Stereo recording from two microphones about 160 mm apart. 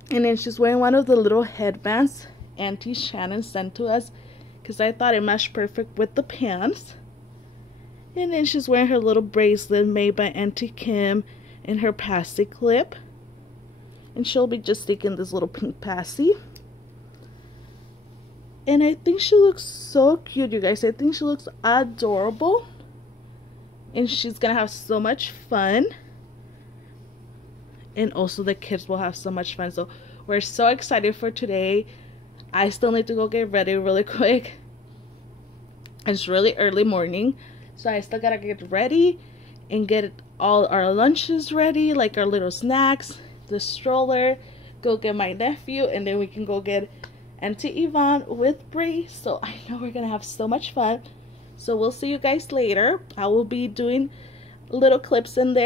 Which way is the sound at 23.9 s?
35° left (ahead or behind).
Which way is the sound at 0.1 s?
15° left (ahead or behind).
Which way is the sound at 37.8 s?
55° left (ahead or behind).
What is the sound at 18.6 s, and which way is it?
Speech, 40° left (ahead or behind).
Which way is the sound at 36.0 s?
40° left (ahead or behind).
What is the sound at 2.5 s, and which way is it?
A woman's voice, 35° left (ahead or behind).